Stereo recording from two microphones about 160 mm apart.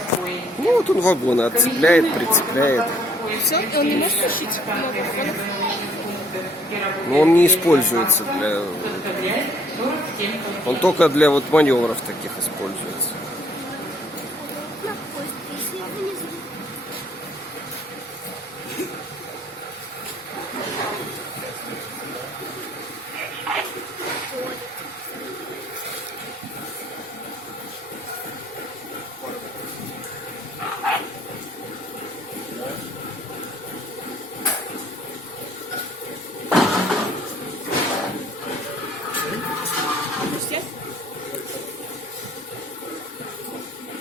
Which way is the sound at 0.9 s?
10° left (ahead or behind).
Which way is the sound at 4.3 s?
60° left (ahead or behind).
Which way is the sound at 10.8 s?
5° left (ahead or behind).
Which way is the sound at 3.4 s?
80° left.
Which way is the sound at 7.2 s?
10° left (ahead or behind).